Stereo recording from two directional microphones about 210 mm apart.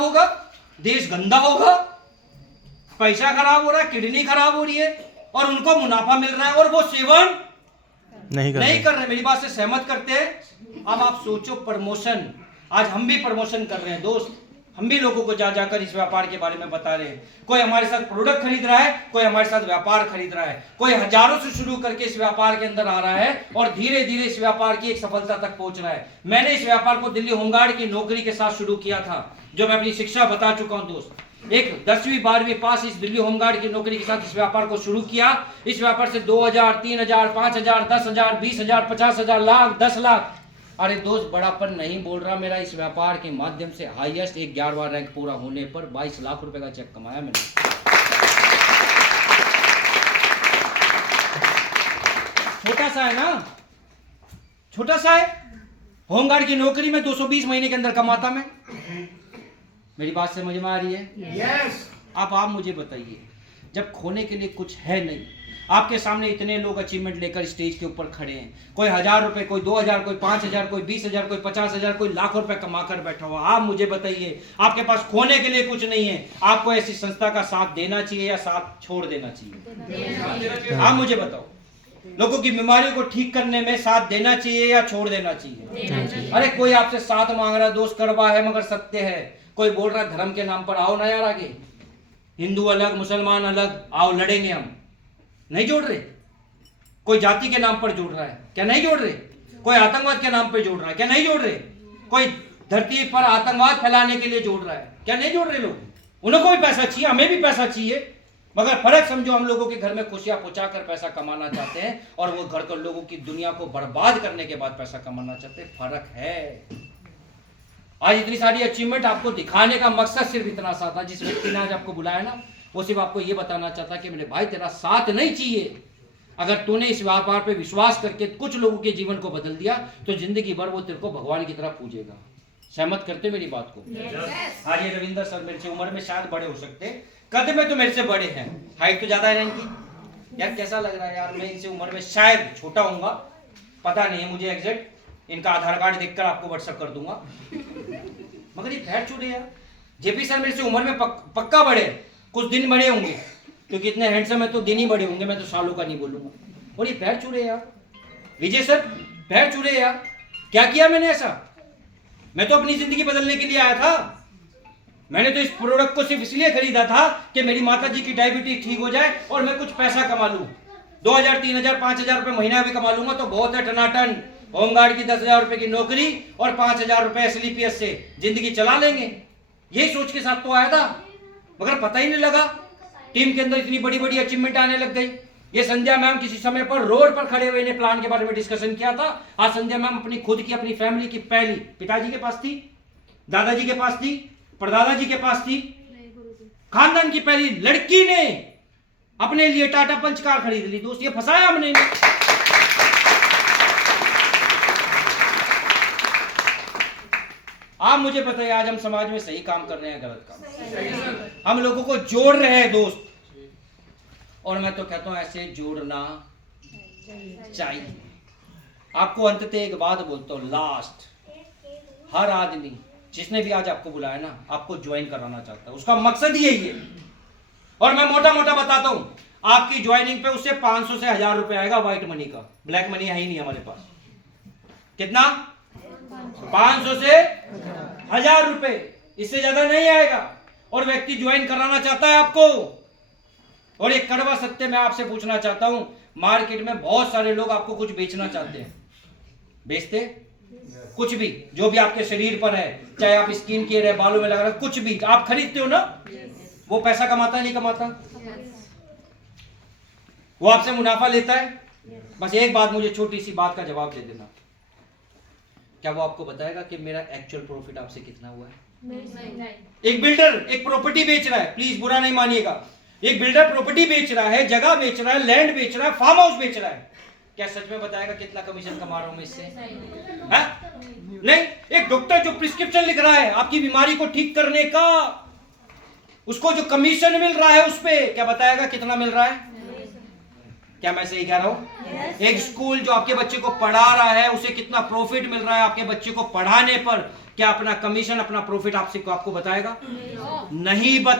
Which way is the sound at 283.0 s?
25° right (ahead or behind).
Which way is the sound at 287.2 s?
20° right (ahead or behind).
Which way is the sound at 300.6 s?
20° right (ahead or behind).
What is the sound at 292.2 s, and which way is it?
A man's voice, 20° right (ahead or behind).